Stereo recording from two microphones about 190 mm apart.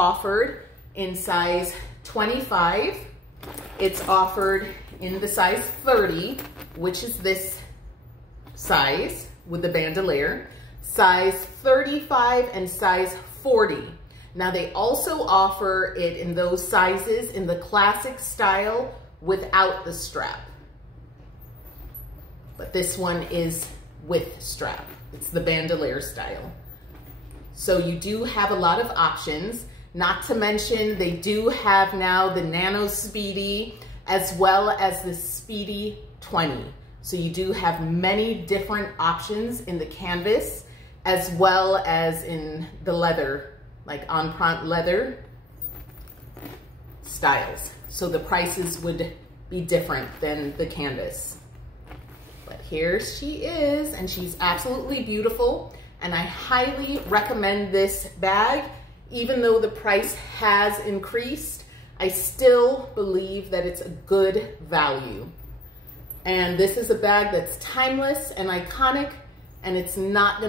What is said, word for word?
offered in size twenty-five. It's offered in the size thirty, which is this size with the bandolier, size thirty-five and size forty. Now they also offer it in those sizes in the classic style without the strap. But this one is with strap. It's the bandolier style. So you do have a lot of options, not to mention they do have now the Nano Speedy as well as the Speedy twenty. So you do have many different options in the canvas as well as in the leather, like Empreinte leather styles. So the prices would be different than the canvas. But here she is, and she's absolutely beautiful. And I highly recommend this bag. Even though the price has increased, I still believe that it's a good value. And this is a bag that's timeless and iconic, and it's not gonna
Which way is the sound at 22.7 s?
20° left (ahead or behind).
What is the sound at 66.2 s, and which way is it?
A woman's voice, 25° left (ahead or behind).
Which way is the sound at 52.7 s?
20° left (ahead or behind).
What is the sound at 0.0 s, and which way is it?
A woman's voice, 10° left (ahead or behind).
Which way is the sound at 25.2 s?
20° left (ahead or behind).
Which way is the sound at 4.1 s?
15° left (ahead or behind).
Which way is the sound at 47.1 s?
25° left (ahead or behind).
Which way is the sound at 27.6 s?
20° left (ahead or behind).